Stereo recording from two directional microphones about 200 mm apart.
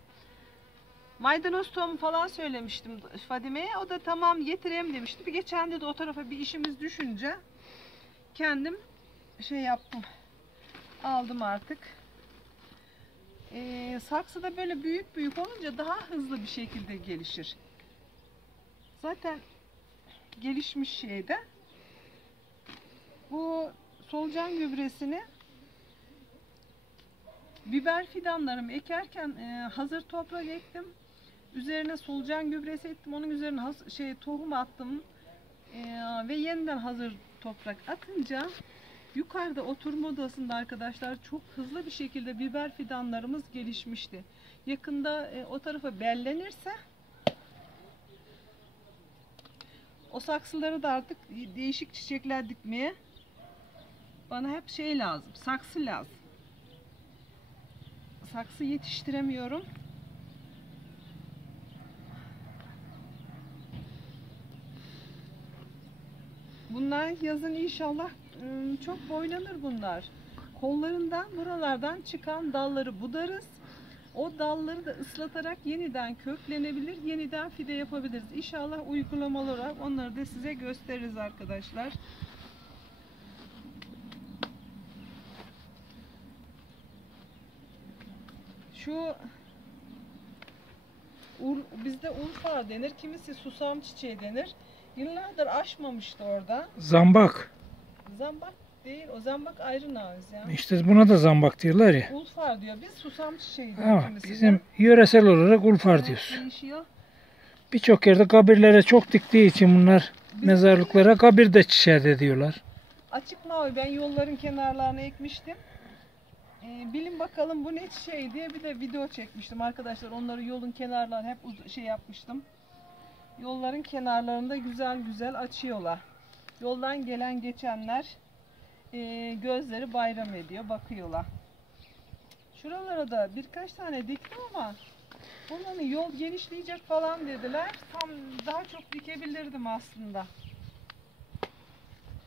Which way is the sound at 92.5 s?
35° left (ahead or behind).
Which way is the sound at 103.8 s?
5° left (ahead or behind).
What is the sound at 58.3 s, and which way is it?
Speech, 5° left (ahead or behind).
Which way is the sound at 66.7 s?
5° left (ahead or behind).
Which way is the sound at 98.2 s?
35° left (ahead or behind).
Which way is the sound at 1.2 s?
Centre (ahead or behind).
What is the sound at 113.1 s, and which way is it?
Speech, 15° left (ahead or behind).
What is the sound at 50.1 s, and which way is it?
Speech, 5° left (ahead or behind).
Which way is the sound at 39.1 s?
5° left (ahead or behind).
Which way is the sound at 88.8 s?
Centre (ahead or behind).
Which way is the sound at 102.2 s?
30° left (ahead or behind).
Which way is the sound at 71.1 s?
10° left (ahead or behind).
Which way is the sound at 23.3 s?
Centre (ahead or behind).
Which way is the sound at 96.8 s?
5° left (ahead or behind).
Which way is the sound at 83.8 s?
5° right (ahead or behind).